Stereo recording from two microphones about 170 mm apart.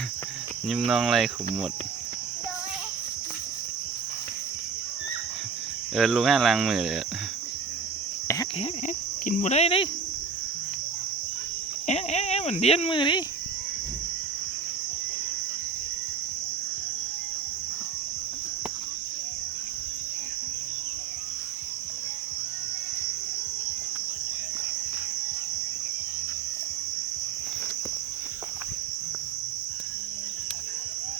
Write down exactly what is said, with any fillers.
ยิ้มน้องอะไรขุมหมดเออลุงห้าล้างมือเลยแอ๊กแอ๊กแอ๊กกินหมดได้ดิแอ๊กแอ๊กมันเดียนมือดิ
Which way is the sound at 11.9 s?
40° left (ahead or behind).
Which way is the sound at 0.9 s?
Centre (ahead or behind).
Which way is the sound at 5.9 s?
Centre (ahead or behind).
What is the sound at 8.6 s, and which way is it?
Speech, 50° left (ahead or behind).